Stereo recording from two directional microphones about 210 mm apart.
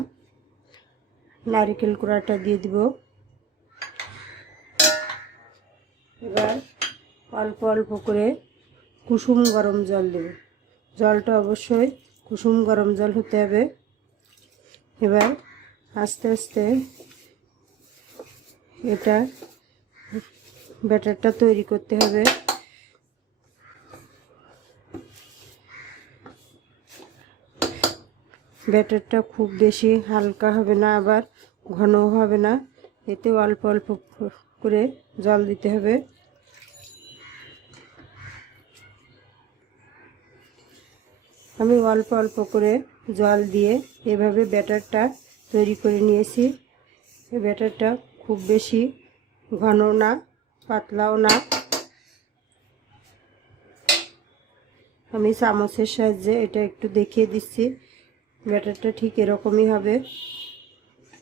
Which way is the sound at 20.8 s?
35° right (ahead or behind).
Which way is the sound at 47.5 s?
30° right (ahead or behind).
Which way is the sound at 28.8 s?
40° right (ahead or behind).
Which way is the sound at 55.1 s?
15° right (ahead or behind).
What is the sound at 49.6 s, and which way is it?
Speech, 40° right (ahead or behind).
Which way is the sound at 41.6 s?
25° right (ahead or behind).